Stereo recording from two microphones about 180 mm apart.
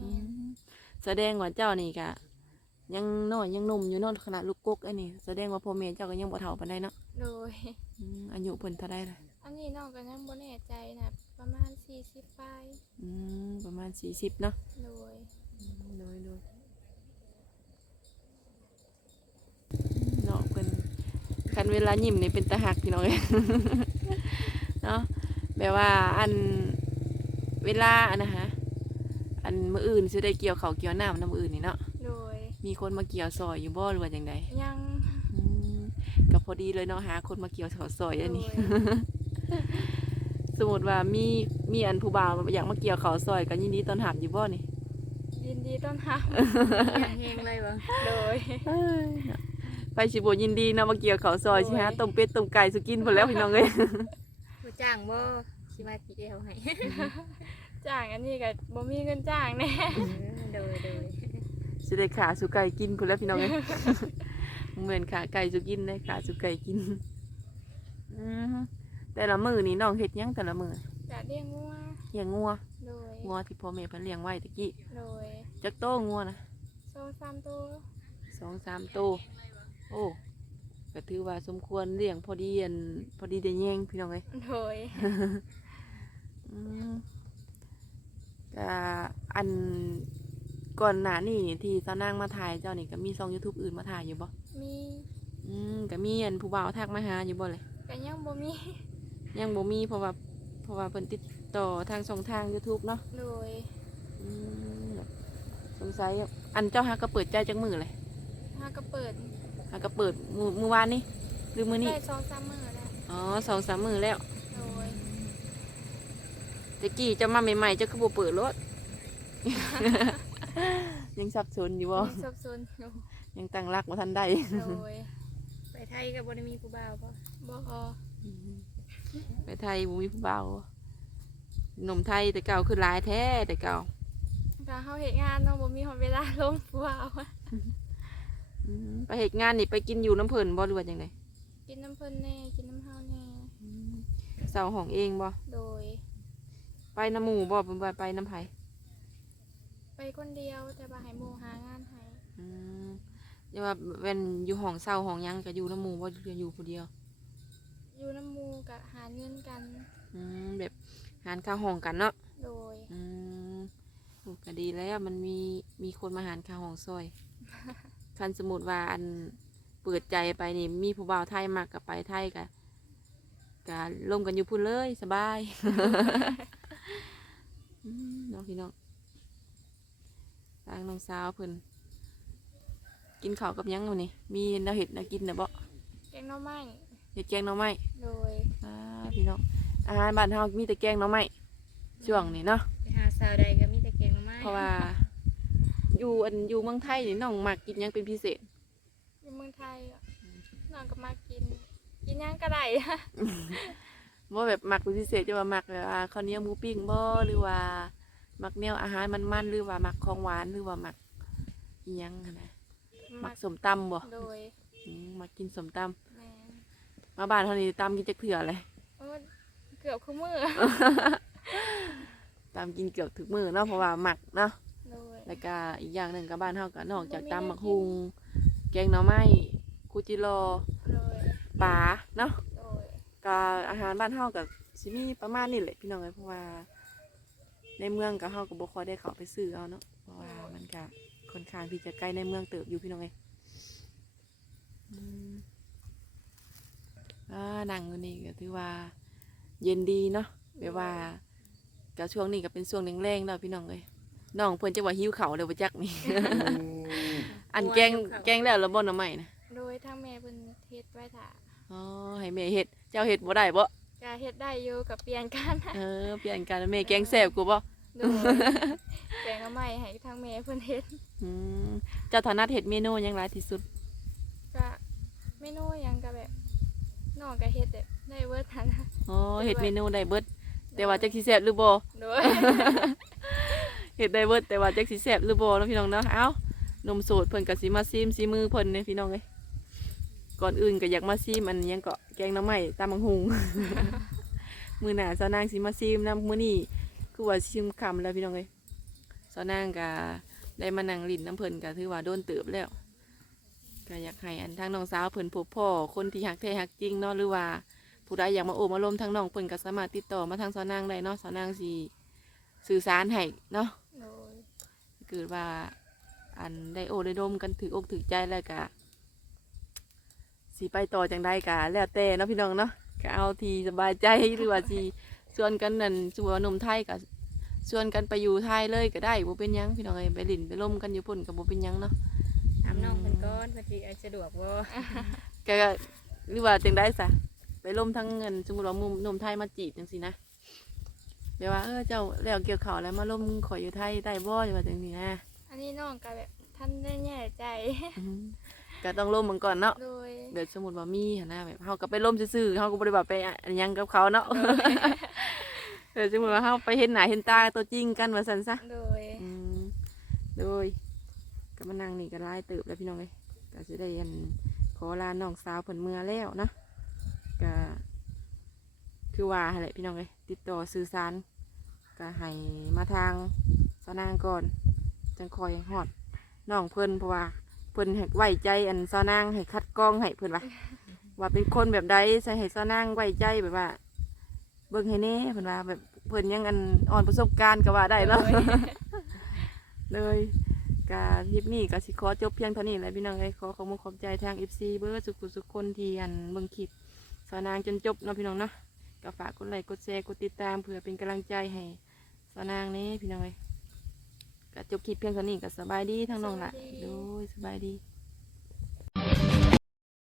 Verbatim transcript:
แสดงว่าเจ้านี่กะยังน้อยยังหนุ่มอยู่เนาะขนาดลูกกกอันนี้แสดงว่าพ่อแม่เจ้าก็ยังบ่เฒ่าปานใดเนาะโดยอายุเพิ่นเท่าใดล่ะอันนี้น้องก็ยังบ่แน่ใจนะประมาณสี่สิบปลายอืมประมาณสี่สิบเนาะโดยโดยโดยเนาะเพิ่นคันเวลายิ้มนี่เป็นตาหักพี่น้องเอ้ยเนาะแบบว่าอันเวลาอันนะฮะอันมื้ออื่นสิได้เกี่ยวข้าวเกี่ยวน้ำนำมื้ออื่นนี่เนาะโดยมีคนมาเกี่ยวซอยอยู่บ่หรือว่าจังไดยังก็พอดีเลยเนาะหาคนมาเกี่ยวซอยอันนี้สมมติว่ามีมีอันผู้บ่าวอยากมาเกี่ยวข้าวซอยก็ยินดีต้อนรับอยู่บ่นี่ยินดีต้อนรับอย่างเฮงเลยบ่โดยไปสิบ่ยินดีเนาะมาเกี่ยวข้าวซอยสิฮะต้มเป็ดต้มไก่สุกินพุ่นแล้วพี่น้องเอ้ยผู้จ้างบ่สิมาเกี่ยวให้จ้างอันนี้ก็บ่มีเงินจ้างแน่โดยโดยสิได้ขาสุไก่กินพุ่นแล้วพี่น้องเอ้ยเหมือนขาไก่สุกินได้ขาสุไก่กินแต่ละมื้อนี่น้องเฮ็ดหยังแต่ละมื้อจะเลี้ยงงัวเลี้ยงงัวโดยงัวที่พ่อแม่เพิ่นเลี้ยงไว้ตะกี้โดยจักโตงัวนะสองสามโตสองสามโตโอ้ก็ถือว่าสมควรเลี้ยงพอดีอันพอดีได้แยงพี่น้องเอ้ยโดยอืมก็อันก่อนหน้านี่ที่เจ้านางมาถ่ายเจ้านี่ก็มีช่อง YouTube อื่นมาถ่ายอยู่บ่มีอืมก็มีอันผู้บ่าวทักมาหาอยู่บ่เลยก็ยังบ่มียังบ่มีเพราะว่าเพราะว่าเพิ่นติดต่อทางช่องทาง YouTube เนาะโดยอืมสงสัยอันเจ้าฮักก็เปิดใจจักมื้อเลยฮักก็เปิดฮักก็เปิดมื้อมื้อวานนี้หรือมื้อนี้ได้สองสามมื้อแล้วอ๋อสองสามมื้อแล้วโดยตะกี้เจ้ามาใหม่ๆเจ้าก็บ่เปิดรถยังสับสนอยู่บ่ยังสับสนอยู่ยังตั้งรักบ่ทันได้ไปไทยก็บ่ได้มีผู้บ่าวบ่บ่ไปไทยบ่มีผู้บ่าวหนุ่มไทยแต่เก่าคือหลายแท้แต่เก่าก็เฮาเฮ็ดงานเนาะบ่มีเวลาลงผู้บ่าวไปเฮ็ดงานนี่ไปกินอยู่น้ำเพิ่นบ่หรือว่าจังได๋กินน้ำเพิ่นแน่กินน้ำเฮาแน่เซาห้องเองบ่โดยไปน้ำหมู่บ่เพิ่นว่าไปน้ำไผไปคนเดียวแต่ว่าให้หมู่หางานให้อืมอย่าว่าเป็นอยู่ห้องเช่าห้องยังก็อยู่น้ำหมู่บ่อยู่ผู้เดียวอยู่น้ำหมู่ก็หาเงินกันอืมแบบหารค่าห้องกันเนาะโดยอืมก็ดีแล้วมันมีมีคนมาหารค่าห้องซอยคันสมมุติว่าอันเปิดใจไปนี่มีผู้บ่าวไทยมากก็ไปไทยก็ก็ลงกันอยู่พุ่นเลยสบายน้องพี่น้องทางน้องสาวเพิ่นกินข้าวกับยังมื้อนี้มีแนวเห็ดแนวกินน่ะบ่แกงหน่อไม้เห็ดแกงหน่อไม้โดยอ่าพี่น้องอาหารบ้านเฮามีแต่แกงหน่อไม้ช่วงนี้เนาะไปหาสาวใดก็มีแต่แกงหน่อไม้เพราะว่าอยู่อันอยู่เมืองไทยนี่น้องมักกินยังเป็นพิเศษอยู่เมืองไทยน้องก็มักกินกินยังก็ได้บ่แบบมักเป็นพิเศษจะว่ามักแบบว่าข้าวเหนียวหมูปิ้งบ่หรือว่ามักแนวอาหารมันๆหรือว่ามักของหวานหรือว่ามักอีหยังนะ มักสมตำบ่โดยมากินสมตำมาบ้านเท่านี้ตำกินจักเถื่อเลยเกือบคือมือตำกินเกือบถึงมือเนาะเพราะว่าหมักเนาะแล้วก็อีกอย่างหนึ่งกับบ้านเท่ากันนอกจากตำหมักฮุงแกงหน่อไม้คุจิโร่ปลาเนาะก็อาหารบ้านเท่ากับซิมีประมาณนี้แหละพี่น้องเลยเพราะว่าในเมืองกับเท่ากับบุคคลได้เขาไปซื้อเอาเนาะเพราะว่ามันก็ค่อนข้างที่จะใกล้ในเมืองเติบอยู่พี่น้องเลยอ่านั่งอยู่นี่ก็ถือว่าเย็นดีเนาะแบบว่าก็ช่วงนี้ก็เป็นช่วงแรงๆแล้วพี่น้องเลยน้องเพิ่นจะว่าหิวเข่าเลยบ่จักนี่ อันแกงแกงแล้วแล้วบ่หน่อไม้นะโดยถ้าแม่เพิ่นเฮ็ดไว้ท่าอ๋อให้แม่เฮ็ดเจ้าเฮ็ดบ่ได้บ่ก็เฮ็ดได้อยู่กับเปลี่ยนกันเออเปลี่ยนกันแม่แกงแซ่บกูบ่โดยแกงหน่อไม้ให้ทางแม่เพิ่นเฮ็ดอืมเจ้าถนัดเฮ็ดเมนูหยังหลายที่สุดก็เมนูหยังก็แบบน้องก็เฮ็ดได้เบิดหั่นนะอ๋อเฮ็ดเมนูได้เบิดแต่ว่าจักสิแซ่บหรือบ่โดยเฮ็ดได้เบิดแต่ว่าจักสิแซ่บหรือบ่เนาะพี่น้องเนาะเอ้านมโสดเพิ่นก็สิมาซิมซิมือเพิ่นเนี่ยพี่น้องเอ้ยก่อนอื่นก็อยากมาซิมอันยังก็แกงหน่อไม้ตำบักหุ่งมื้อหน้าสาวนางสิมาซิมนำมื้อนี้คือว่าซิมค่ำแล้วพี่น้องเอ้ยสาวนางก็ได้มานั่งลิ้นน้ำเพิ่นก็ถือว่าโดนเติบแล้วก็อยากให้อันทางน้องสาวเพิ่นพบพ่อคนที่ฮักแท้ฮักจริงเนาะหรือว่าผู้ใดอยากมาโอบมาล้มทางน้องเพิ่นก็สามารถติดต่อมาทางสาวนางได้เนาะสาวนางสิสื่อสารให้เนาะเกิดว่าอันได้โอได้ดมกันถืออกถือใจแล้วก็สีไปต่อจังได้กะแล้วแต่เนาะพี่น้องเนาะก็เอาทีสบายใจหรือว่าสีชวนกันนั่นชวนหนุ่มไทยกับชวนกันไปอยู่ไทยเลยก็ได้บ่เป็นยังพี่น้องเอ้ยไปหลินไปล่มกันอยู่พุ่นกับบ่เป็นยังเนาะถามน้องเพิ่นก่อนพอดีสะดวกบ่ก็หรือว่าจังได้ซะไปล่มทั้งเงินสมมุติว่าหนุ่มไทยมาจีบจังซี่นะเดี๋ยวว่าเออเจ้าแล้วเกี่ยวข่าวแล้วมาล่มขออยู่ไทยได้บ่จังว่าจังซี่นะอันนี้น้องก็แบบท่านได้แย่ใจก็ต้องล่มมันก่อนเนาะเดี๋ยวสมมุติว่ามีหั่นนะแบบเฮาก็ไปล่มซื่อๆเฮาก็บ่ได้ว่าไปอันยังกับเขาเนาะเดี๋ยวสมมุติว่าเฮาไปเห็นหน้าเห็นตาตัวจริงกันว่าซั่นซะโดยอืมโดยก็มานั่งนี่ก็หลายเติบแล้วพี่น้องเอ้ยก็สิได้อันขอลาน้องสาวเพิ่นเมื่อแล้วนะก็คือว่าหั่นแหละพี่น้องเอ้ยติดต่อสื่อสารก็ให้มาทางสาวนางก่อนจังคอยฮอดน้องเพิ่นเพราะว่าเพิ่นให้ไว้ใจอันสาวนางให้คัดกรองให้เพิ่นว่าว่าเป็นคนแบบใดใส่ให้สาวนางไว้ใจแบบว่าเบิ่งให้แน่เพิ่นว่าแบบเพิ่นยังอันอ่อนประสบการณ์ก็ว่าได้เนาะเลยก็คลิปนี้ก็สิขอจบเพียงเท่านี้แหละพี่น้องเอ้ยขอขอบคุณขอบใจทาง เอฟ ซี เบิร์ดสุขสุขคนที่อันเบิ่งคลิปสาวนางจนจบเนาะพี่น้องเนาะก็ฝากกดไลค์กดแชร์กดติดตามเพื่อเป็นกำลังใจให้สาวนางนี้พี่น้องเอ้ยก็จบคลิปเพียงเท่านี้ก็สบายดีทั้งน้องละโดยสบายดี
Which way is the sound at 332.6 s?
65° left (ahead or behind).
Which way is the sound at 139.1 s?
5° left (ahead or behind).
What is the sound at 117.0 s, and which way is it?
Speech, centre (ahead or behind).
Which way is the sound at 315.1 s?
Centre (ahead or behind).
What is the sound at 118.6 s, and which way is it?
Vehicle, 65° left (ahead or behind).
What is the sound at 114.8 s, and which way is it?
Vehicle, 65° left (ahead or behind).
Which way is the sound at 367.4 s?
15° left (ahead or behind).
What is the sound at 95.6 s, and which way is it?
Speech, centre (ahead or behind).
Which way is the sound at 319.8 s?
10° left (ahead or behind).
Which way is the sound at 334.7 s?
Centre (ahead or behind).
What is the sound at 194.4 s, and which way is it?
Speech, 5° left (ahead or behind).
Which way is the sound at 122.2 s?
Centre (ahead or behind).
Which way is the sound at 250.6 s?
5° right (ahead or behind).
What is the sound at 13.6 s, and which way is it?
Speech, 10° left (ahead or behind).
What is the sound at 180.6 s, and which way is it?
A woman's voice, 5° right (ahead or behind).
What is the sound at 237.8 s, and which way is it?
Speech, 10° left (ahead or behind).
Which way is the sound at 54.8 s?
65° left (ahead or behind).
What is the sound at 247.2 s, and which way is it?
Speech, centre (ahead or behind).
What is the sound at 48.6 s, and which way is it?
Speech, 10° left (ahead or behind).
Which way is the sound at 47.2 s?
70° left (ahead or behind).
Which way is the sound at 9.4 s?
Centre (ahead or behind).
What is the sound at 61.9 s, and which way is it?
Speech, 15° left (ahead or behind).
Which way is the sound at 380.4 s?
Centre (ahead or behind).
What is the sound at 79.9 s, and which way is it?
Speech, 5° right (ahead or behind).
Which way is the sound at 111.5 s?
10° left (ahead or behind).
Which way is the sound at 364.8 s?
15° left (ahead or behind).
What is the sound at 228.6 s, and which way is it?
Speech, centre (ahead or behind).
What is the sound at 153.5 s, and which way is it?
Speech, centre (ahead or behind).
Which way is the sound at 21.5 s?
Centre (ahead or behind).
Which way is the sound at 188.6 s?
10° left (ahead or behind).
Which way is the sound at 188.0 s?
5° right (ahead or behind).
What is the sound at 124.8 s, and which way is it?
Speech, centre (ahead or behind).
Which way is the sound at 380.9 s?
15° left (ahead or behind).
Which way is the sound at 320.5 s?
10° left (ahead or behind).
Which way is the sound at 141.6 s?
Centre (ahead or behind).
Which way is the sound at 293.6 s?
Centre (ahead or behind).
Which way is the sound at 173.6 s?
5° right (ahead or behind).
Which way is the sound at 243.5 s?
20° left (ahead or behind).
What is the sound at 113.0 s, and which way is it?
Speech, 5° left (ahead or behind).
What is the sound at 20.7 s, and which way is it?
Vehicle, 70° left (ahead or behind).